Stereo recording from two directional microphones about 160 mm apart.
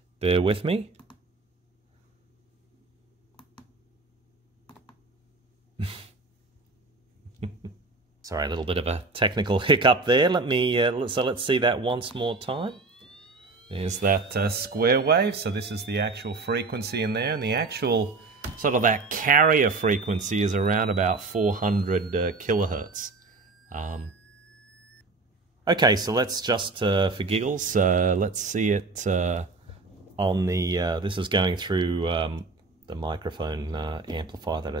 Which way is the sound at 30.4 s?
20° right (ahead or behind).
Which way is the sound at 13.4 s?
35° right (ahead or behind).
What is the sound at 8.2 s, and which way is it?
Speech, 25° right (ahead or behind).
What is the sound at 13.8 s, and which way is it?
Speech, 55° right (ahead or behind).